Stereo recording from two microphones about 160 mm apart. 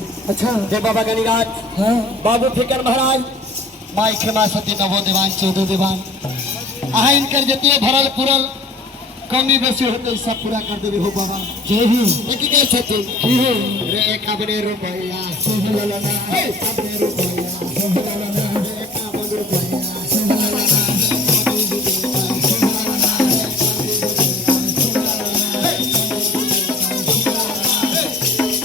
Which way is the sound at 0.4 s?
5° left (ahead or behind).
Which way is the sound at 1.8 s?
45° right (ahead or behind).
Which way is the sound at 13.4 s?
85° right.